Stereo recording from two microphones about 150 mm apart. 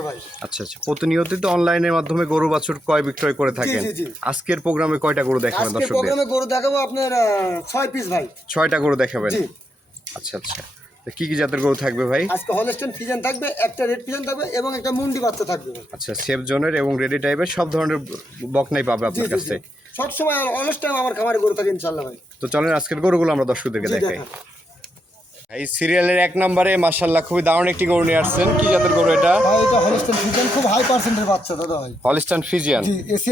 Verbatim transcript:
ভাই। আচ্ছা আচ্ছা, প্রতিনিয়তই তো অনলাইনের মাধ্যমে গরু বাছুর ক্রয় বিক্রয় করে থাকেন। আজকের প্রোগ্রামে কয়টা গরু দেখাবেন দর্শকদের? আজকের প্রোগ্রামে গরু দেখাবো আপনার ছয় পিস ভাই। ছয়টা গরু দেখাবেন? জি। আচ্ছা আচ্ছা, কি কি জাতের গরু থাকবে ভাই? আজকে হলস্টেইন ফ্রিজিয়ান থাকবে, একটা রেড ফ্রিজিয়ান থাকবে এবং একটা মুন্ডি বাচ্চা থাকবে। আচ্ছা, সেফ জোনের এবং রেডি টাইপের সব ধরনের বকনাই পাবে আপনার কাছে। সব সময় অলস টাইম আমার খামারে গরু থাকে ইনশাআল্লাহ ভাই। তো চলেন আজকের গরুগুলো আমরা দর্শকদেরকে দেখাই। এই সিরিয়ালের এক নম্বরে মাশাআল্লাহ খুবই দারুণ একটি গরু নিয়ে আসছেন। কি জাতের গরু এটা? ভাই এটা হলস্টেইন ফ্রিজিয়ান, খুব হাই পার্সেন্টের বাচ্চা দাদা ভাই। হলস্টেইন ফ্রিজিয়ান জি।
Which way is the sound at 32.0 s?
10° right (ahead or behind).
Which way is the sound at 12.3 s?
15° left (ahead or behind).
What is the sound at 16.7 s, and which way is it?
Speech, 5° right (ahead or behind).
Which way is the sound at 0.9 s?
5° right (ahead or behind).